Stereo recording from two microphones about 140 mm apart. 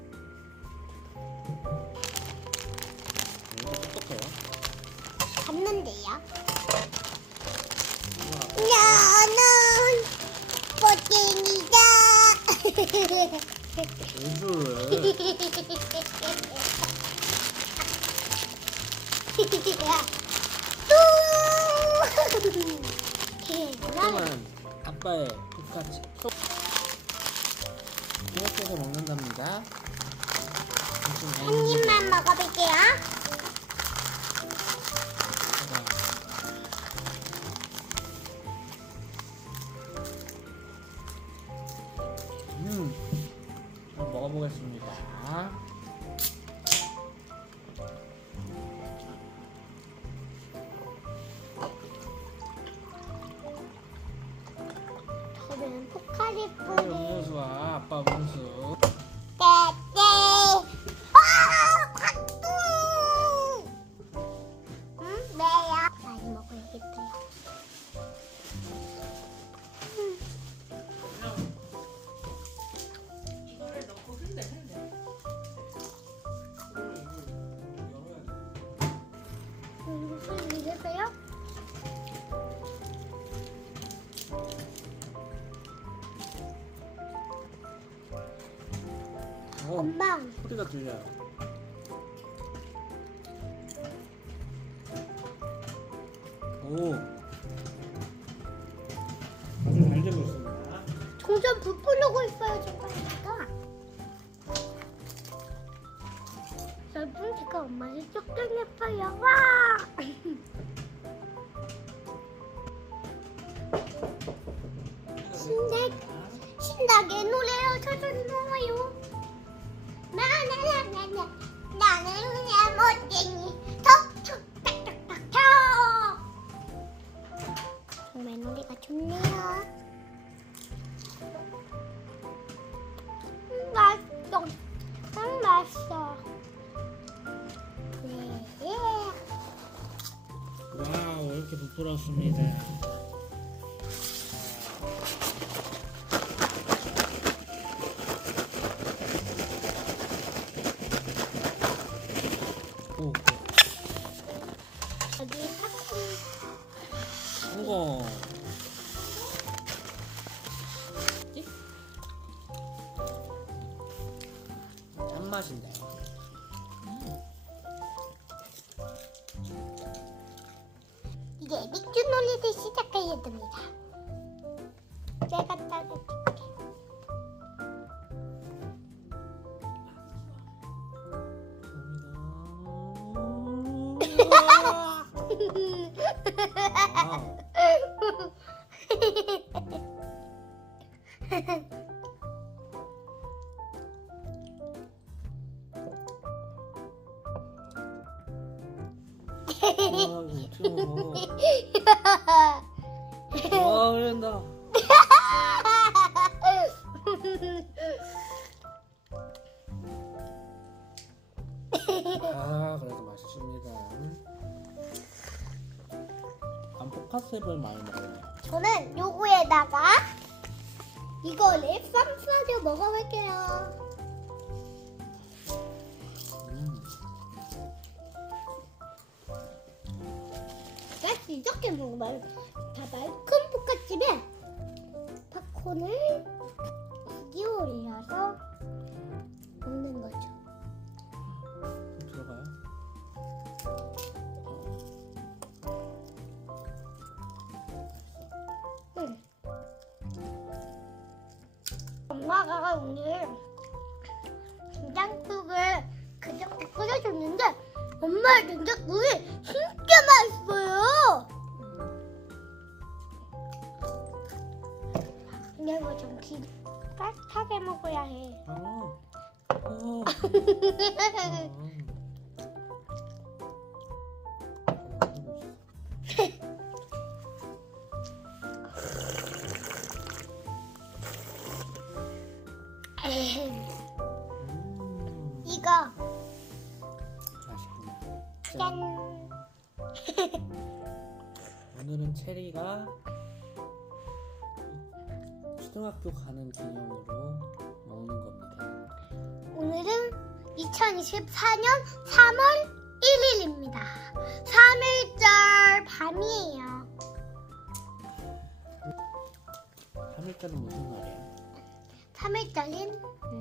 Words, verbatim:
똑똑해요. 잡는데요? 나는 버튼이다. 우주를. 그러면 아빠의 피카츄 이렇게 해서 먹는답니다. 한 입만 먹어볼게요. 음, 한번 먹어보겠습니다. 저는 포카리 뿌리 음료수와 아빠 음료수. 떼떼. 아, 곽두. 응, 왜요? 많이 먹어야겠어요. 음. 이거를 넣고 흔들 흔들. 음, 손 이랬어요? 오, 엄마 소리가 들려요. 오, 아주 잘 되고 있습니다. 점점 부풀려고 있어요, 젓가락이가. 썰pun지가 엄마를 조금 예뻐요. 와! 신나, 신나게 노래요. 저절로 나와요. 나나나나나 나는 그냥 멋쟁이 톡톡탁탁탁 정말 노래가 좋네요. 음, 맛있어. 음, 맛있어. 네. 와우, 이렇게 부풀었습니다. 오. 여기 성공. 짠맛인데. 이제 맥주 놀이를 시작해야 됩니다. 제가 따라줄게. 와, 그런다. 아, 그래도 맛있습니다. 안포카셉을 많이 먹어요. 저는 요거에다가 이거를 쌈 싸서 먹어볼게요. 음. 이렇게 먹으면 다발 큰 볶음집에 팝콘을 끼워 올려서 먹는 거죠. 들어가요? 응. 엄마가 오늘 된장국을 그저께 끓여줬는데 엄마의 된장국이 진짜 맛있어요. 근데 이거 좀 기, 따뜻하게 먹어야 해. 어. 어. 이거 짠. 오늘은 체리가 초등학교 가는 기념으로 먹는 겁니다. 오늘은 이천이십사 년 삼월 일일입니다. 삼 일절 밤이에요. 삼 일절은 무슨 말이에요? 삼 일절은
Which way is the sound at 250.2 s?
Centre (ahead or behind).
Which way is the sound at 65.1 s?
Centre (ahead or behind).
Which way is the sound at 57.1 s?
30° left (ahead or behind).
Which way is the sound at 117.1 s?
5° left (ahead or behind).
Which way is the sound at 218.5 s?
5° left (ahead or behind).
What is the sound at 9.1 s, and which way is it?
Child singing, 20° left (ahead or behind).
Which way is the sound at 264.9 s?
Centre (ahead or behind).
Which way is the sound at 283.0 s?
Centre (ahead or behind).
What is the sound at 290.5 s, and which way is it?
Music, centre (ahead or behind).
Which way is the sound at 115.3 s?
25° left (ahead or behind).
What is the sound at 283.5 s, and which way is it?
Music, 15° left (ahead or behind).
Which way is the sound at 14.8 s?
Centre (ahead or behind).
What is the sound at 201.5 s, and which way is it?
Toothbrush, centre (ahead or behind).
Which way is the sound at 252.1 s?
Centre (ahead or behind).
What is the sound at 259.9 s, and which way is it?
Music, centre (ahead or behind).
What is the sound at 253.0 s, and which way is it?
A child's voice, centre (ahead or behind).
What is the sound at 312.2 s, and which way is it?
A child's voice, centre (ahead or behind).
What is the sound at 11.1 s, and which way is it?
Child singing, 25° left (ahead or behind).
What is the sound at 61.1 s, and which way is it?
Music, centre (ahead or behind).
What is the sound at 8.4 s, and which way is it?
Babbling, 5° left (ahead or behind).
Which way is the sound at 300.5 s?
Centre (ahead or behind).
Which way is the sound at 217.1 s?
35° left (ahead or behind).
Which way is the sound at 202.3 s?
5° left (ahead or behind).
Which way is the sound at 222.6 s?
30° left (ahead or behind).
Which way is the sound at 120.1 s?
Centre (ahead or behind).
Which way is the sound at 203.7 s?
25° left (ahead or behind).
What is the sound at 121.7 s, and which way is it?
A child's voice, 5° left (ahead or behind).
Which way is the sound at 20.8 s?
Centre (ahead or behind).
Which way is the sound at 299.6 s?
5° left (ahead or behind).